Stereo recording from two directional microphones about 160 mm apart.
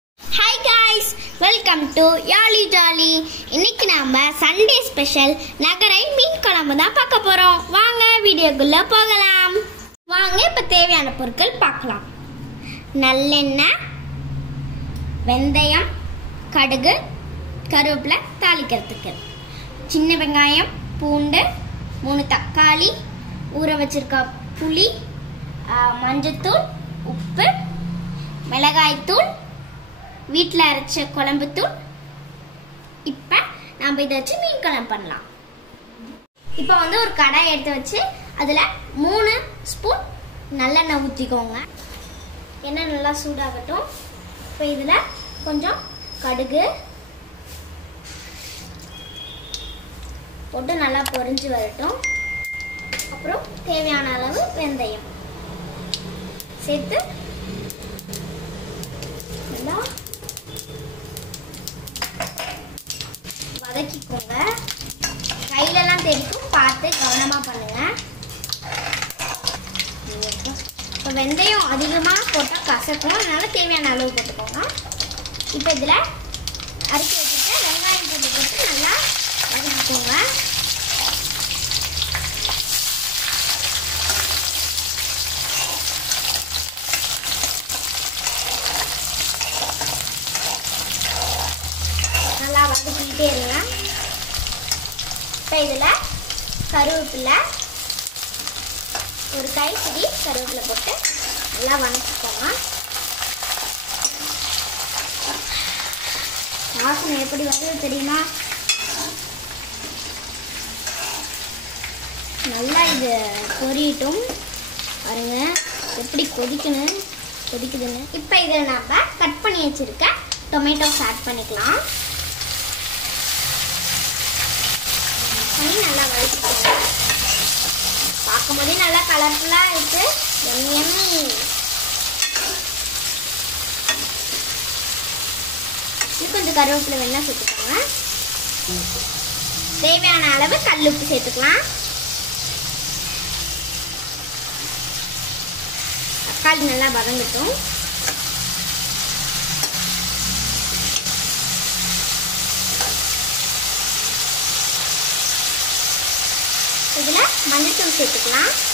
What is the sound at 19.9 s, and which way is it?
A woman's voice, 60° right (ahead or behind).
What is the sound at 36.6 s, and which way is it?
A woman's voice, 70° left (ahead or behind).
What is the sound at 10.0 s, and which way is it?
A woman's voice, 35° right (ahead or behind).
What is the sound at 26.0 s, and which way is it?
A woman's voice, 90° right.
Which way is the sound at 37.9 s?
90° left.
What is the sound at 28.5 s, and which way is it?
A woman's voice, 55° right (ahead or behind).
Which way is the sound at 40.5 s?
90° left.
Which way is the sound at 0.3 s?
40° right (ahead or behind).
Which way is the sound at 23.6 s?
70° right (ahead or behind).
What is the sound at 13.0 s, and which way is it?
A woman's voice, 40° right (ahead or behind).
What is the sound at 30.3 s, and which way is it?
A woman's voice, 55° right (ahead or behind).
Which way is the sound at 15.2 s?
65° right (ahead or behind).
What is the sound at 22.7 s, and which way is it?
A woman's voice, 60° right (ahead or behind).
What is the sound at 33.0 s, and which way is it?
A child's voice, 75° right (ahead or behind).